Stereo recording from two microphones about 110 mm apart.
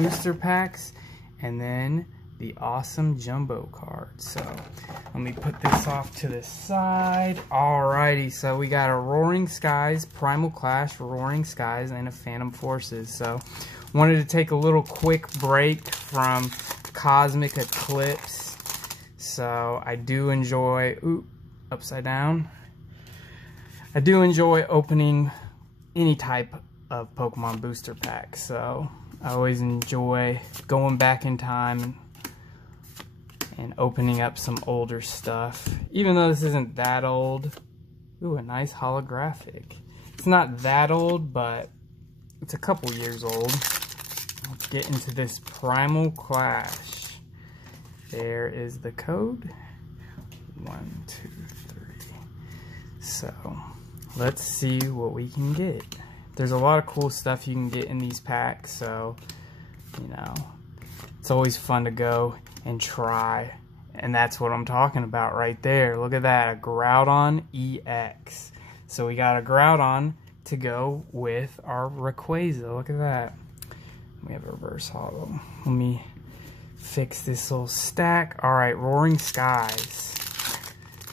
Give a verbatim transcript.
booster packs, and then the awesome jumbo card. So let me put this off to the side. Alrighty, so we got a Roaring Skies, Primal Clash, Roaring Skies, and a Phantom Forces. So wanted to take a little quick break from Cosmic Eclipse. So I do enjoy, ooh, upside down. I do enjoy opening any type of Pokemon booster pack, so I always enjoy going back in time and, and opening up some older stuff. Even though this isn't that old. Ooh, a nice holographic. It's not that old, but it's a couple years old. Let's get into this Primal Clash. There is the code. One, two, three. So let's see what we can get. There's a lot of cool stuff you can get in these packs, so, you know, it's always fun to go and try. And that's what I'm talking about right there. Look at that, a Groudon E X. So we got a Groudon to go with our Rayquaza. Look at that. We have a reverse holo. Let me fix this little stack. Alright, Roaring Skies.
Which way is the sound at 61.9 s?
40° left (ahead or behind).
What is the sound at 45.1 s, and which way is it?
Speech, 50° left (ahead or behind).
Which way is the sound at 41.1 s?
75° left (ahead or behind).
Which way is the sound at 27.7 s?
45° left (ahead or behind).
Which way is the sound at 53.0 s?
35° left (ahead or behind).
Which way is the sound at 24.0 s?
40° left (ahead or behind).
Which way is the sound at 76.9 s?
65° left (ahead or behind).